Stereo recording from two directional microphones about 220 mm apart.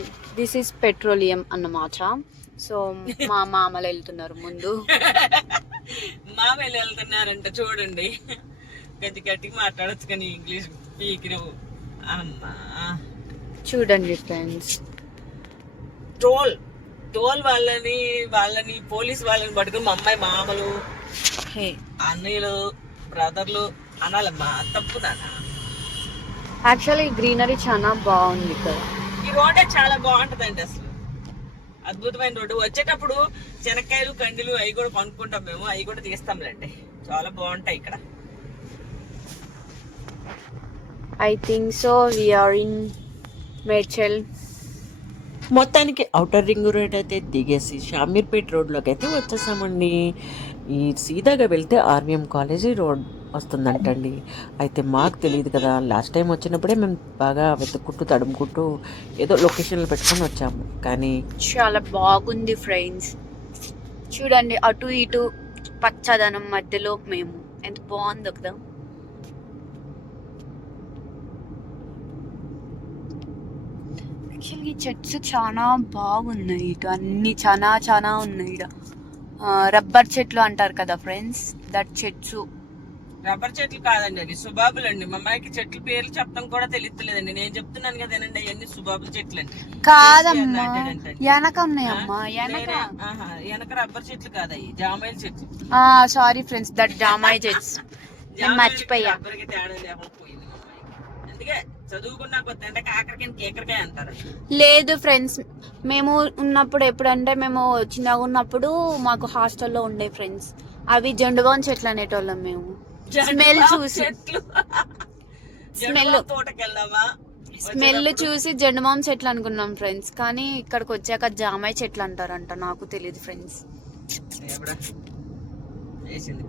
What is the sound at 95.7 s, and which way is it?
A woman's voice, 15° right (ahead or behind).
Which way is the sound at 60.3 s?
25° left (ahead or behind).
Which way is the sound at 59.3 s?
Centre (ahead or behind).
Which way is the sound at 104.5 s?
20° right (ahead or behind).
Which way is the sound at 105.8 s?
25° right (ahead or behind).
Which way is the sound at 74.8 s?
5° right (ahead or behind).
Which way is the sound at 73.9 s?
30° right (ahead or behind).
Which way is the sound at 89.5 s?
15° right (ahead or behind).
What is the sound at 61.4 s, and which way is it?
Speech, 10° right (ahead or behind).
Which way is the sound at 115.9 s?
25° right (ahead or behind).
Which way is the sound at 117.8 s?
25° right (ahead or behind).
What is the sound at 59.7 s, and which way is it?
Speech, 20° left (ahead or behind).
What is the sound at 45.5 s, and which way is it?
Speech, 30° left (ahead or behind).